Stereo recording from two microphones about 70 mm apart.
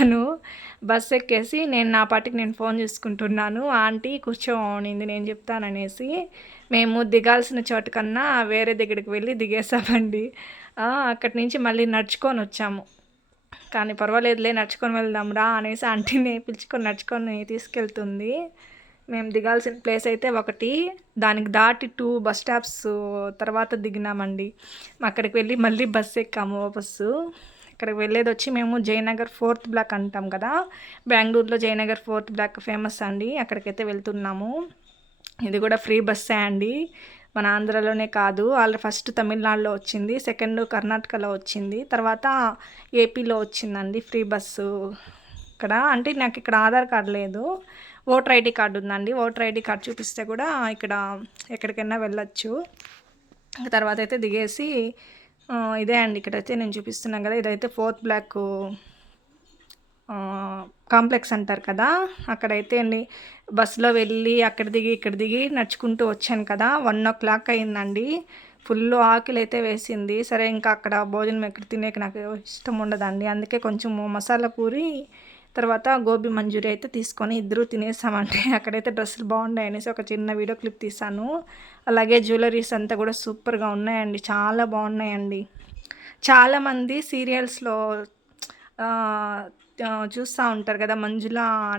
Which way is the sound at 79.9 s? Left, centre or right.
Right.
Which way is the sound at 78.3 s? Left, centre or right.
Right.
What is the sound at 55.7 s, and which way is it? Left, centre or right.
Speech, right.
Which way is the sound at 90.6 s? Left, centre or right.
Right.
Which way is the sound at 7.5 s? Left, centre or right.
Right.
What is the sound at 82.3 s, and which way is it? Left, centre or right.
Speech, right.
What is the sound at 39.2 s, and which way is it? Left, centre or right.
Speech, right.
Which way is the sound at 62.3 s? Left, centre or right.
Right.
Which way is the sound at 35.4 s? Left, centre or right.
Right.